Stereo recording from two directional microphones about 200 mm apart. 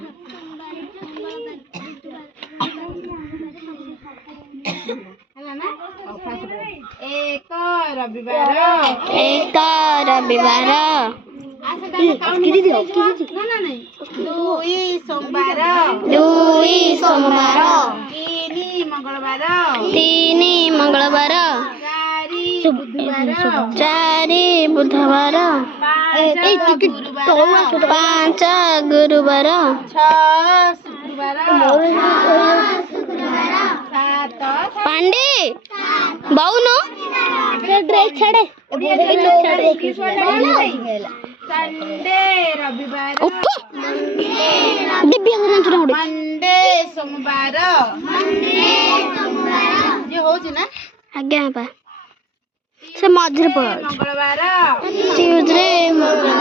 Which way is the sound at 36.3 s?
5° left (ahead or behind).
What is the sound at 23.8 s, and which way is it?
Child singing, 10° left (ahead or behind).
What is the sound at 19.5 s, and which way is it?
Child singing, centre (ahead or behind).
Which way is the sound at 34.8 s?
Centre (ahead or behind).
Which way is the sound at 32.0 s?
10° left (ahead or behind).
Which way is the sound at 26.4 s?
45° left (ahead or behind).